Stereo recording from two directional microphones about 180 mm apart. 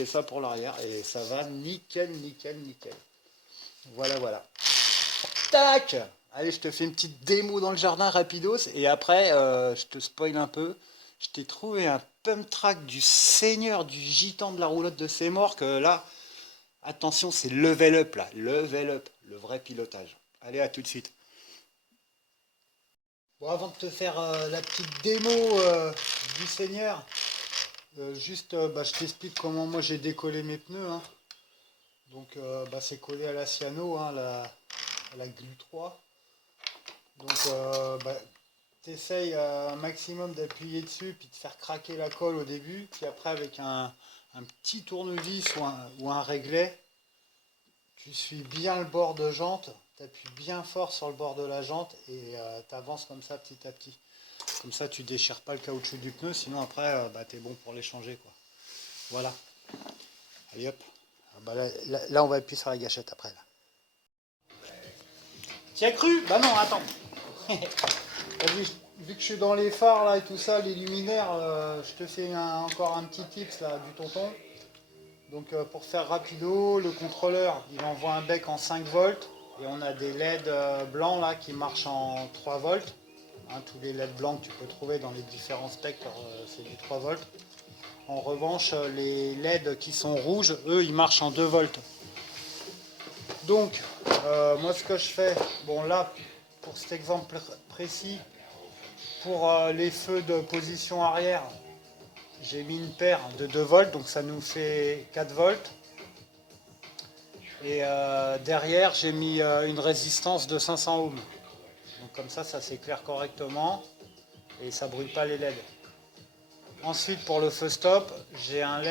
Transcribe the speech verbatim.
Et ça pour l'arrière et ça va nickel, nickel, nickel. Voilà, voilà. Tac! Allez, je te fais une petite démo dans le jardin rapidos et après, euh, je te spoil un peu. Je t'ai trouvé un pump track du seigneur du gitan de la roulotte de Seymour que là, attention, c'est level up là, level up, le vrai pilotage. Allez, à tout de suite. Bon, avant de te faire euh, la petite démo euh, du seigneur, euh, juste, euh, bah, je t'explique comment moi j'ai décollé mes pneus. Hein. Donc, euh, bah, c'est collé à la Siano, hein, la, à la Glu trois. Donc, euh, bah, tu essayes euh, un maximum d'appuyer dessus, puis de faire craquer la colle au début, puis après avec un, un petit tournevis ou un, ou un réglet, tu suis bien le bord de jante. Tu appuies bien fort sur le bord de la jante et euh, tu avances comme ça petit à petit. Comme ça, tu déchires pas le caoutchouc du pneu, sinon après, euh, bah, tu es bon pour l'échanger, quoi. Voilà. Allez hop. Ah, bah, là, là, là, on va appuyer sur la gâchette après. Tu y as cru? Bah non, attends. vu, vu que je suis dans les phares là et tout ça, les luminaires, euh, je te fais un, encore un petit tips là du tonton. Donc euh, pour faire rapido, le contrôleur, il envoie un bec en cinq volts. Et on a des L E D euh, blancs là qui marchent en trois volts. Hein, tous les L E D blancs que tu peux trouver dans les différents spectres, euh, c'est du trois volts. En revanche, les L E D qui sont rouges, eux, ils marchent en deux volts. Donc, euh, moi ce que je fais, bon là, pour cet exemple précis, pour euh, les feux de position arrière, j'ai mis une paire de deux volts, donc ça nous fait quatre volts. Et euh, derrière, j'ai mis euh, une résistance de cinq cents ohms. Donc comme ça, ça s'éclaire correctement et ça ne brûle pas les L E D. Ensuite, pour le feu stop, j'ai un L E D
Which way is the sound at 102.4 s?
15° left (ahead or behind).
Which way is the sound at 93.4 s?
30° left (ahead or behind).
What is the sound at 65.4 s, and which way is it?
Speech, 35° left (ahead or behind).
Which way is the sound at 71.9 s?
20° left (ahead or behind).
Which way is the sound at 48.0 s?
25° left (ahead or behind).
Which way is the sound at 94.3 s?
20° left (ahead or behind).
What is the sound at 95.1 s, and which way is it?
Speech, 20° left (ahead or behind).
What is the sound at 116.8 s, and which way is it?
Speech, 20° left (ahead or behind).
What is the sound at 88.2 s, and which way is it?
Speech, 20° left (ahead or behind).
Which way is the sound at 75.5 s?
20° left (ahead or behind).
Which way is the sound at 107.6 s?
15° left (ahead or behind).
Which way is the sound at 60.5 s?
40° left (ahead or behind).